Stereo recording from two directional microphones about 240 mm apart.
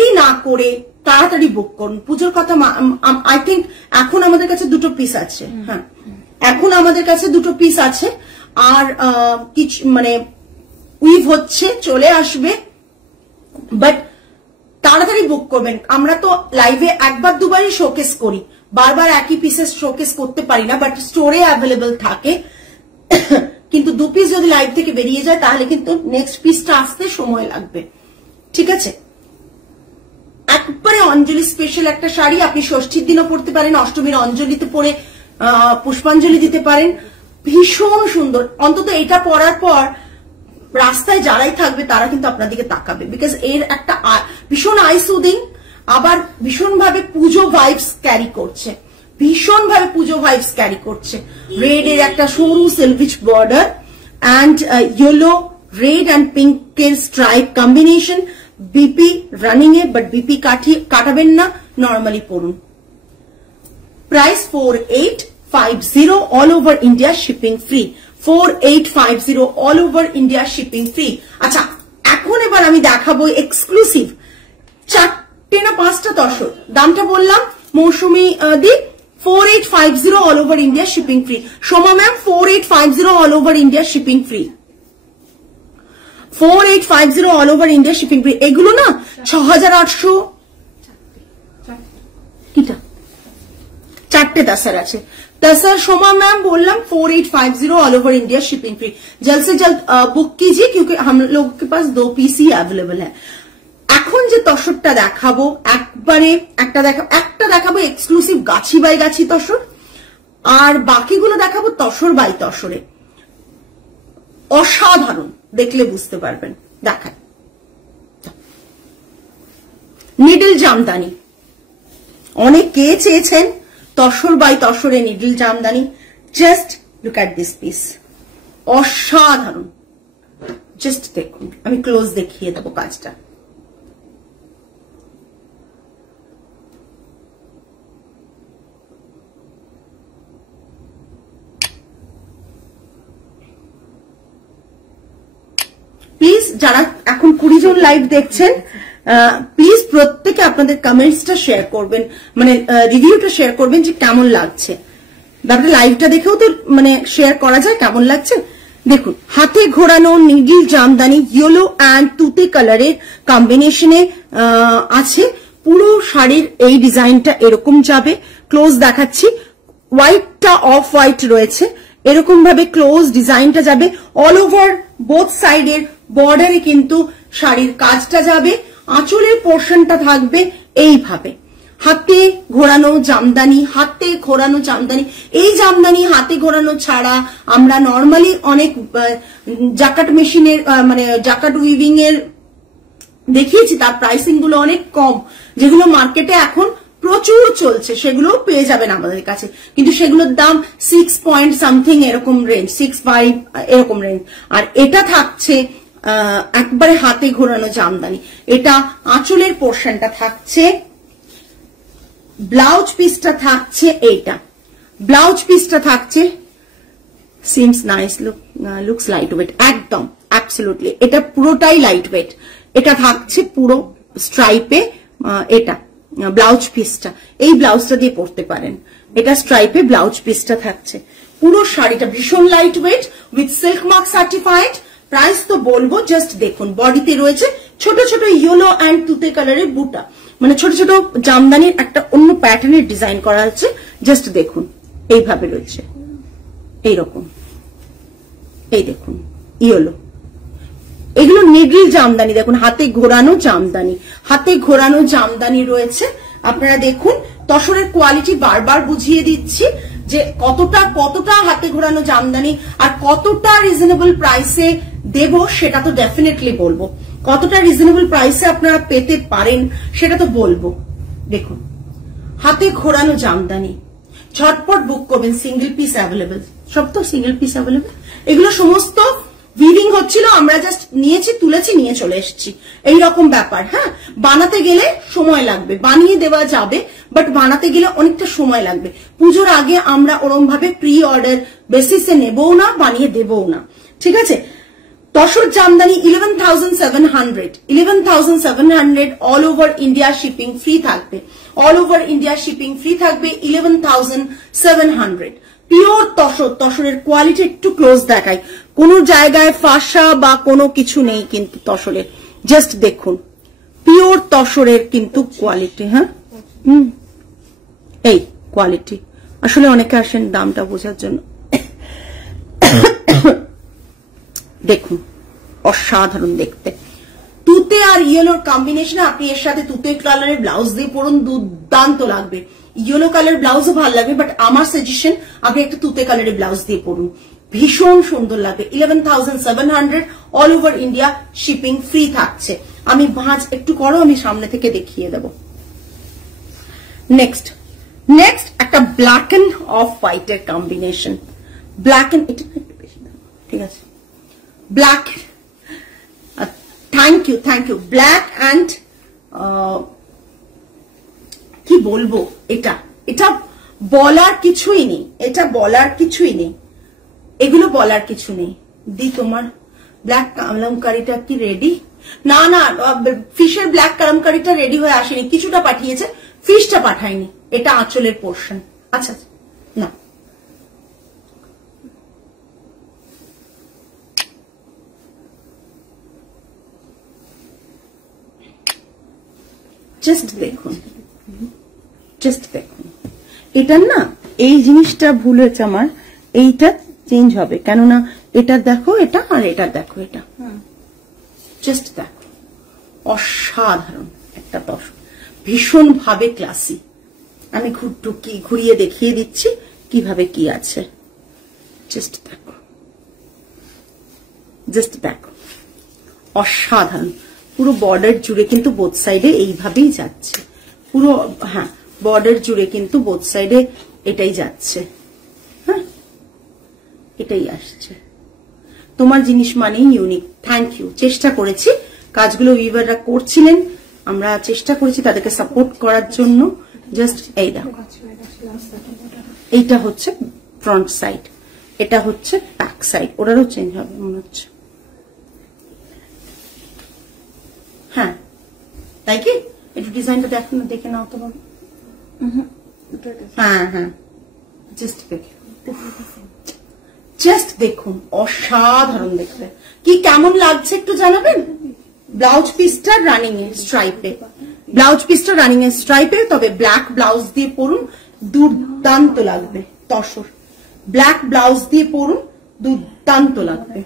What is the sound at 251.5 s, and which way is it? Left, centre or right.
A woman's voice, centre.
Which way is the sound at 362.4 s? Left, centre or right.
Centre.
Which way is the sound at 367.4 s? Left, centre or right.
Centre.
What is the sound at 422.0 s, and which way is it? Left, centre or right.
Speech, right.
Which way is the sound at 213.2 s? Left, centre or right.
Centre.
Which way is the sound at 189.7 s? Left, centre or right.
Centre.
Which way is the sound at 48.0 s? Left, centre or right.
Centre.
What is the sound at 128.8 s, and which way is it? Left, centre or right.
Speech, centre.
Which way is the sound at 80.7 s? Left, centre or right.
Centre.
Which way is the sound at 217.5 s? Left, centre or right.
Centre.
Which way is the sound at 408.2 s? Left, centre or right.
Centre.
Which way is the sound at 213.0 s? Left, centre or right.
Centre.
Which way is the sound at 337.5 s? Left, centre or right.
Centre.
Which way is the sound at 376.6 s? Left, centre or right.
Centre.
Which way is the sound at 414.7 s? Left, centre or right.
Centre.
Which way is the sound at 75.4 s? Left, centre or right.
Centre.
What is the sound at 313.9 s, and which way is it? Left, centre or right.
A woman's voice, centre.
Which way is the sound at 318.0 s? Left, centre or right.
Centre.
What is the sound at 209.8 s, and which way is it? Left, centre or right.
A woman's voice, centre.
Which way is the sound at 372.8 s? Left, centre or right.
Right.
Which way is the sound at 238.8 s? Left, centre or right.
Centre.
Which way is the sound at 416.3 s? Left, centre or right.
Centre.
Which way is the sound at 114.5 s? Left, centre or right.
Centre.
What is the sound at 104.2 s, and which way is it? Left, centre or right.
A woman's voice, centre.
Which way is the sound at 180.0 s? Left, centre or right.
Centre.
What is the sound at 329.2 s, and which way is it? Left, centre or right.
A woman's voice, right.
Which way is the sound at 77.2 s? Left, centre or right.
Centre.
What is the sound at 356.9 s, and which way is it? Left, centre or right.
A woman's voice, centre.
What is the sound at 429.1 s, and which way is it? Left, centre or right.
A woman's voice, centre.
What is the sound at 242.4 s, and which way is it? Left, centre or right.
A woman's voice, centre.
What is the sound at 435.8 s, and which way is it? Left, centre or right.
A woman's voice, centre.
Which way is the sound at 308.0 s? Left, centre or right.
Centre.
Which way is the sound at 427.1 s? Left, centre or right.
Centre.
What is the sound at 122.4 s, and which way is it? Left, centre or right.
Speech, centre.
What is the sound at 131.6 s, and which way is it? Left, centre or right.
A woman's voice, centre.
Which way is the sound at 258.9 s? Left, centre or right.
Centre.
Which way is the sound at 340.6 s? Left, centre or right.
Centre.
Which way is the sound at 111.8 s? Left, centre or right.
Centre.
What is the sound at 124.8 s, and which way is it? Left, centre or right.
Speech, centre.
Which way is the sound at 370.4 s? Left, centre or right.
Centre.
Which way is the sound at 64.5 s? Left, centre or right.
Centre.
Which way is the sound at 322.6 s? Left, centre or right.
Centre.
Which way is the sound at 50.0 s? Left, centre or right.
Right.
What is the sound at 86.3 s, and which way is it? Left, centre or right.
A woman's voice, centre.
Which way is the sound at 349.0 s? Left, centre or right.
Centre.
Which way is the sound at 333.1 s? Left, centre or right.
Centre.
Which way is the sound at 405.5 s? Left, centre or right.
Centre.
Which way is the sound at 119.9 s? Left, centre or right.
Centre.